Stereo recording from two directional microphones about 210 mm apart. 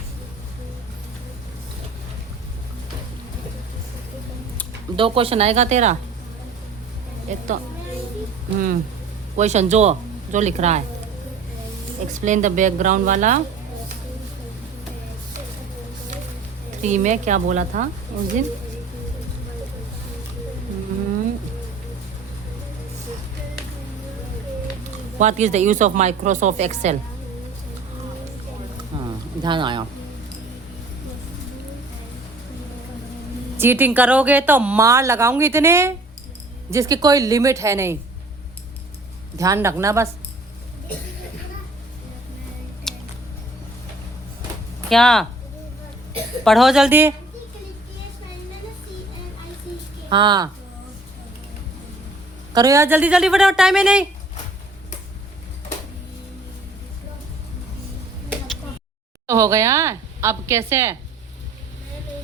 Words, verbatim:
दो क्वेश्चन आएगा तेरा। एक तो हम्म क्वेश्चन जो जो लिख रहा है, एक्सप्लेन द बैकग्राउंड वाला। थ्री में क्या बोला था उस दिन? What is the use of Microsoft Excel? ध्यान आया। चीटिंग करोगे तो मार लगाऊंगी इतने जिसकी कोई लिमिट है नहीं। ध्यान रखना बस। क्या पढ़ो जल्दी। हाँ करो यार जल्दी जल्दी, बढ़ो, टाइम है नहीं। हो गया अब कैसे?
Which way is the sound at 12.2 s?
35° right (ahead or behind).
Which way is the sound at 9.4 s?
35° right (ahead or behind).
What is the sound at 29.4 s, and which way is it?
Speech, 20° right (ahead or behind).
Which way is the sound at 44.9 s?
Centre (ahead or behind).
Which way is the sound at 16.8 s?
35° right (ahead or behind).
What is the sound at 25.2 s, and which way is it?
Speech, 35° right (ahead or behind).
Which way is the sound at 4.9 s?
25° right (ahead or behind).